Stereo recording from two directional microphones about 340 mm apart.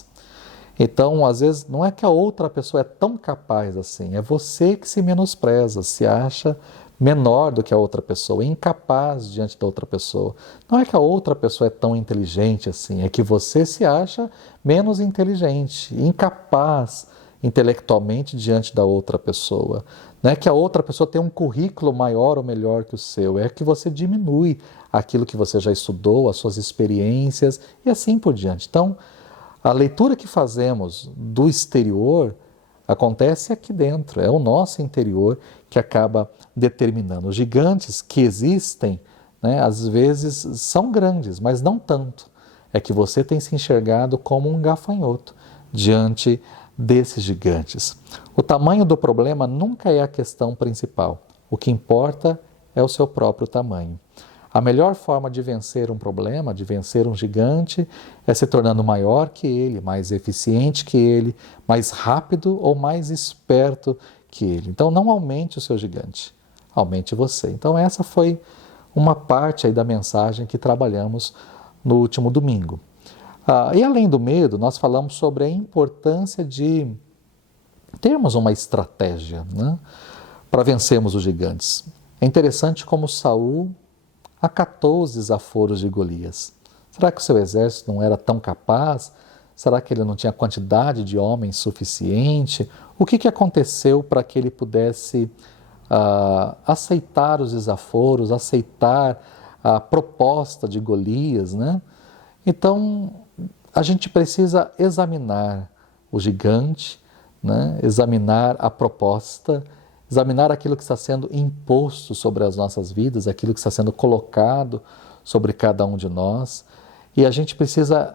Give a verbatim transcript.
Então, às vezes, não é que a outra pessoa é tão capaz assim, é você que se menospreza, se acha menor do que a outra pessoa, incapaz diante da outra pessoa. Não é que a outra pessoa é tão inteligente assim, é que você se acha menos inteligente, incapaz intelectualmente diante da outra pessoa. Não é que a outra pessoa tem um currículo maior ou melhor que o seu, é que você diminui aquilo que você já estudou, as suas experiências e assim por diante. Então, a leitura que fazemos do exterior acontece aqui dentro, é o nosso interior que acaba determinando. Os gigantes que existem, né, às vezes são grandes, mas não tanto. É que você tem se enxergado como um gafanhoto diante desses gigantes. O tamanho do problema nunca é a questão principal. O que importa é o seu próprio tamanho. A melhor forma de vencer um problema, de vencer um gigante, é se tornando maior que ele, mais eficiente que ele, mais rápido ou mais esperto que ele. Então não aumente o seu gigante, aumente você. Então essa foi uma parte aí da mensagem que trabalhamos no último domingo. Ah, e além do medo, nós falamos sobre a importância de termos uma estratégia, né, para vencermos os gigantes. É interessante como Saul acatou os desaforos de Golias. Será que o seu exército não era tão capaz? Será que ele não tinha quantidade de homens suficiente? O que, que aconteceu para que ele pudesse uh, aceitar os desaforos, aceitar a proposta de Golias, né? Então, a gente precisa examinar o gigante, né? Examinar a proposta, examinar aquilo que está sendo imposto sobre as nossas vidas, aquilo que está sendo colocado sobre cada um de nós. E a gente precisa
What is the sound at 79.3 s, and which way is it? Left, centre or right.
Speech, centre.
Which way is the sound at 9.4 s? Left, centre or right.
Centre.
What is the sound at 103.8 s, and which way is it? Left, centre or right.
Speech, centre.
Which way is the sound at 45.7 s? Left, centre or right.
Centre.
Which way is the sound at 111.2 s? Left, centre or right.
Centre.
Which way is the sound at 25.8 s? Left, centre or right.
Centre.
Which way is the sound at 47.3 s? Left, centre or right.
Centre.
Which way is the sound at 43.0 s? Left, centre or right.
Centre.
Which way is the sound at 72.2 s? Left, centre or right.
Centre.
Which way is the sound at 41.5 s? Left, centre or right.
Centre.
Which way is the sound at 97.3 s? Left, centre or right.
Centre.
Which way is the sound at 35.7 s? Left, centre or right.
Centre.